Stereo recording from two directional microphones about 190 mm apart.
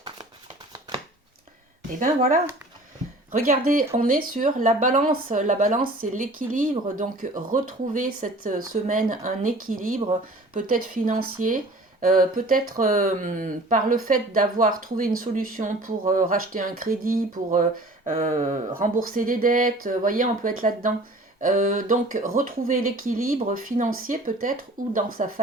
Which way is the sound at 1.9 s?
45° right (ahead or behind).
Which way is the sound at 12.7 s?
45° right (ahead or behind).